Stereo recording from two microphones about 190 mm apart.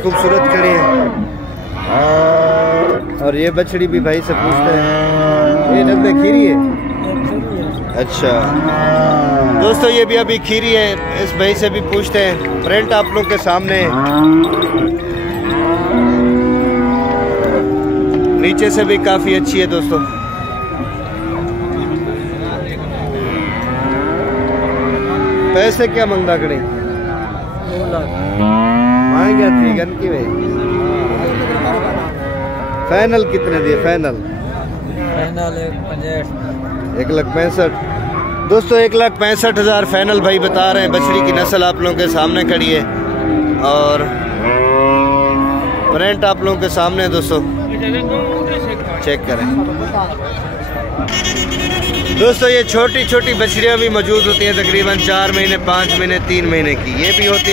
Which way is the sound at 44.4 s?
45° left (ahead or behind).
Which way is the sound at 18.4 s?
Centre (ahead or behind).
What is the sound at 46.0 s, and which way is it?
Speech, 5° left (ahead or behind).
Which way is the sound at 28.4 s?
40° right (ahead or behind).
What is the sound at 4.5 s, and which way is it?
Cattle, 45° right (ahead or behind).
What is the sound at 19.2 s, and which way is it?
Speech, centre (ahead or behind).